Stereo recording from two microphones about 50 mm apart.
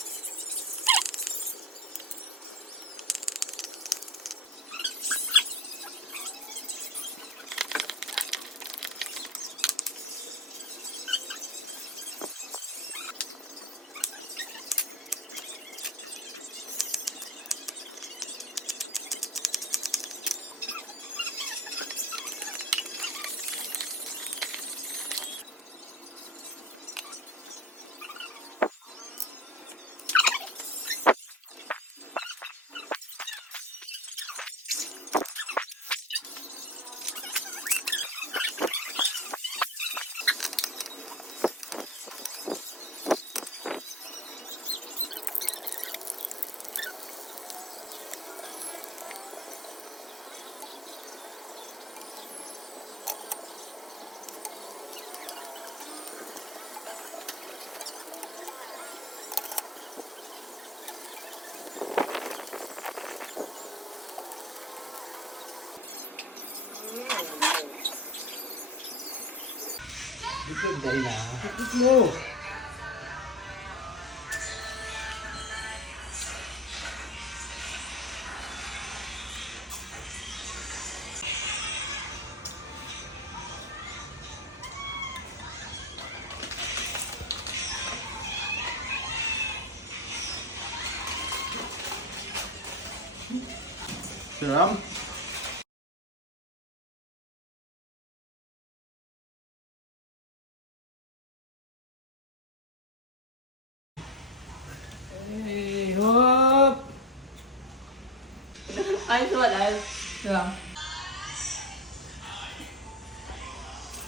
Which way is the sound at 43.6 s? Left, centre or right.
Centre.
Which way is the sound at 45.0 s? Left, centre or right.
Centre.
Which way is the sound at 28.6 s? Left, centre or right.
Left.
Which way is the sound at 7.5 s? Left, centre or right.
Centre.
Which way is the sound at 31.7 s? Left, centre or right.
Left.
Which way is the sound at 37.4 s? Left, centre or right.
Centre.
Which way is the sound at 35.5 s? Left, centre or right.
Left.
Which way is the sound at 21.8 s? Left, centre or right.
Centre.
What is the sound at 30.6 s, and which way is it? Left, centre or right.
Rodents, left.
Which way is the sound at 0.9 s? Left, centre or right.
Centre.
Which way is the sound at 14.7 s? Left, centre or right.
Centre.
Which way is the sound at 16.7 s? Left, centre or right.
Centre.